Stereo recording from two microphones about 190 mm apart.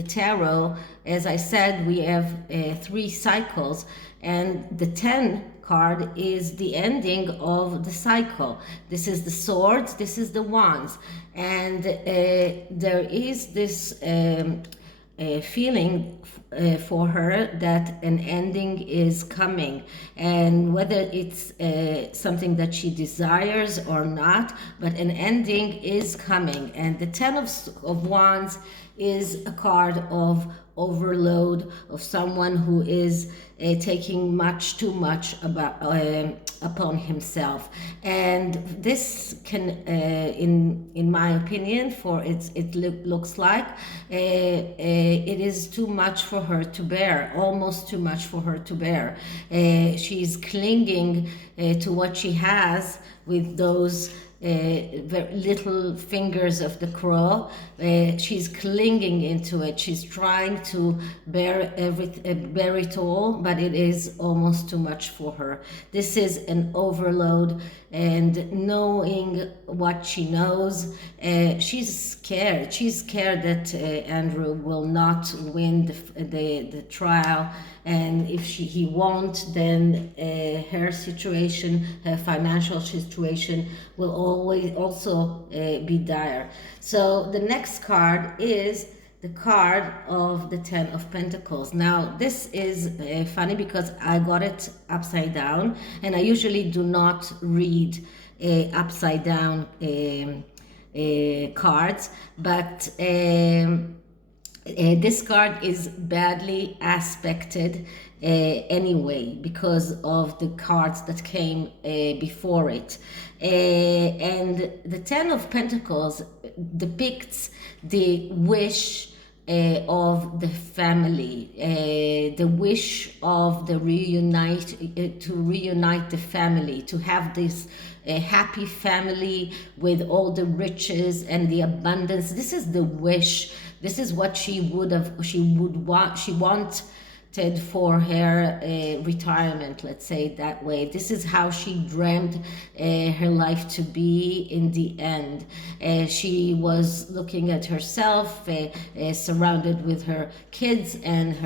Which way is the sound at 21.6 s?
50° left (ahead or behind).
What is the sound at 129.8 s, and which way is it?
A woman's voice, 50° left (ahead or behind).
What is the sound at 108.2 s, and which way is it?
Speech, 50° left (ahead or behind).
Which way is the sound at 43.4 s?
50° left (ahead or behind).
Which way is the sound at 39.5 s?
50° left (ahead or behind).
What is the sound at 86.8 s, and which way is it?
A woman's voice, 45° left (ahead or behind).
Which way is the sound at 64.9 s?
50° left (ahead or behind).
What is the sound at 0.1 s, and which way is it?
A woman's voice, 50° left (ahead or behind).